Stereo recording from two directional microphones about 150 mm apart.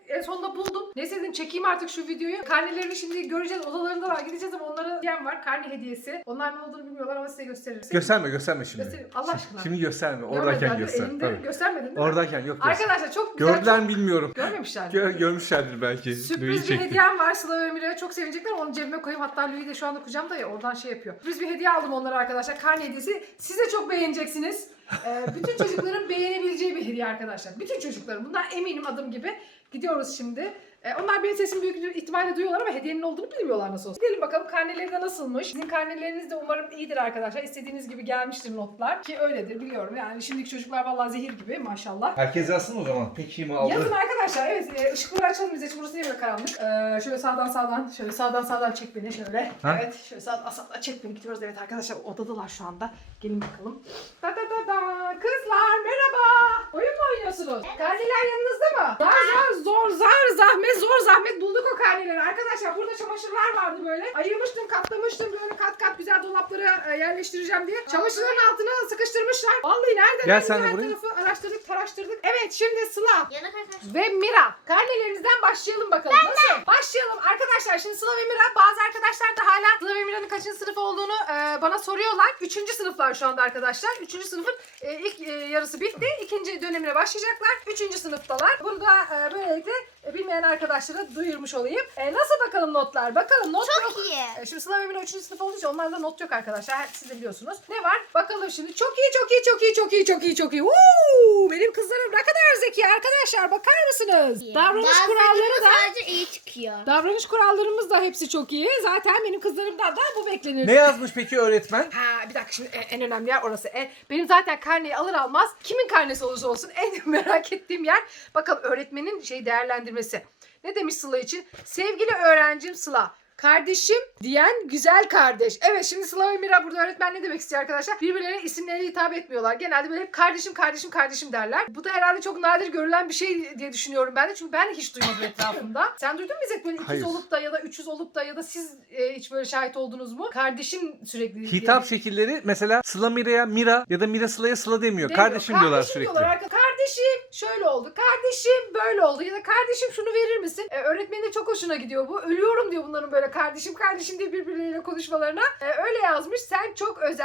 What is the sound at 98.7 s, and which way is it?
Speech, 40° right (ahead or behind).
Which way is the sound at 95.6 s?
5° right (ahead or behind).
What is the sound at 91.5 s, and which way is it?
Speech, centre (ahead or behind).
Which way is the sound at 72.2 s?
50° right (ahead or behind).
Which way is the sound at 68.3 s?
75° right (ahead or behind).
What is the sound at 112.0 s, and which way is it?
Speech, 90° right.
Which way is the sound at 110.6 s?
30° left (ahead or behind).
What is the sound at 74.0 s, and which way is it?
A child's voice, 10° right (ahead or behind).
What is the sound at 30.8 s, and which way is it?
A woman's voice, centre (ahead or behind).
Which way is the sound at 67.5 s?
90° right.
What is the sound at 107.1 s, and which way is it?
A woman's voice, 45° right (ahead or behind).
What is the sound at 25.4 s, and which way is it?
Speech, 30° right (ahead or behind).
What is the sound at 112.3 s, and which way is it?
Speech, 90° right.